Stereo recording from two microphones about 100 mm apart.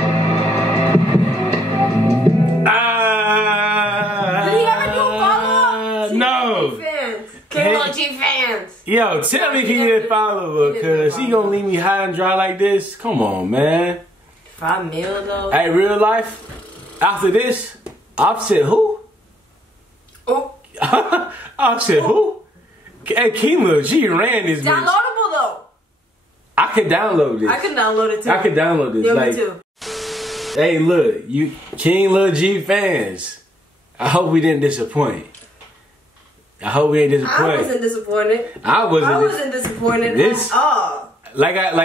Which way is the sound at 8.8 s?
15° right (ahead or behind).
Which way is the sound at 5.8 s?
10° right (ahead or behind).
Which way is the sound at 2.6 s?
20° right (ahead or behind).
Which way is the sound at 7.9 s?
10° left (ahead or behind).